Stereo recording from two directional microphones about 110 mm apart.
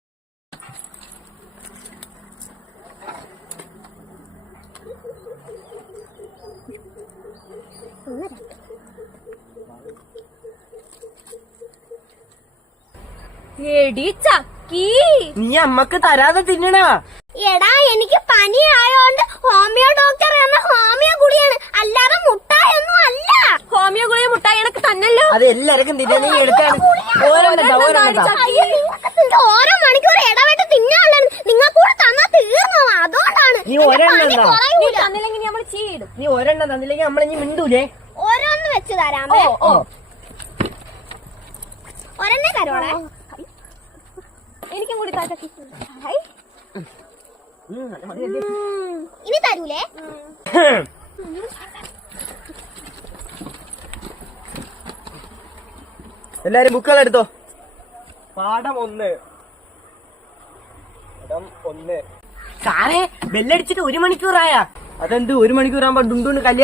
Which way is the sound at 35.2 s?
25° left (ahead or behind).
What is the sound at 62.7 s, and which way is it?
Speech, 10° left (ahead or behind).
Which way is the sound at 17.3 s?
20° left (ahead or behind).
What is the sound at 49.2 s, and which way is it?
A child's voice, centre (ahead or behind).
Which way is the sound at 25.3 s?
30° left (ahead or behind).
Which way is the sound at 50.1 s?
20° left (ahead or behind).